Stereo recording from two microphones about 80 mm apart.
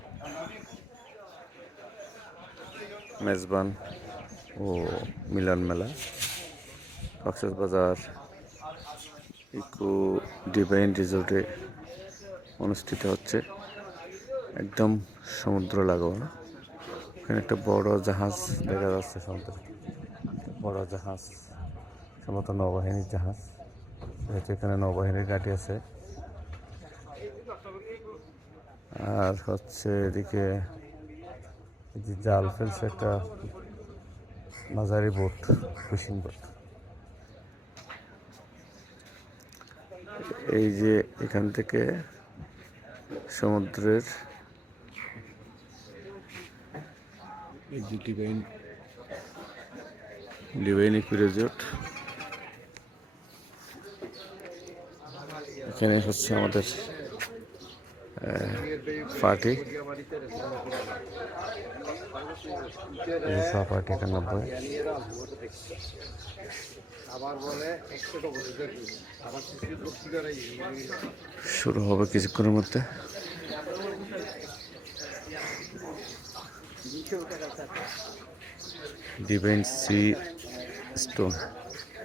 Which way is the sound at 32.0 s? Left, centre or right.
Left.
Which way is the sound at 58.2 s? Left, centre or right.
Left.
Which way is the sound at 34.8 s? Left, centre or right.
Left.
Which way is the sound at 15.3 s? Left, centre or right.
Left.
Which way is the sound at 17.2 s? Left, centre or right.
Left.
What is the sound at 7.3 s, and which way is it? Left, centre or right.
Speech, left.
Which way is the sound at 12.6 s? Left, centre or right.
Left.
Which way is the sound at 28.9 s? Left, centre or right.
Left.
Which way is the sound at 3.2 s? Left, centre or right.
Left.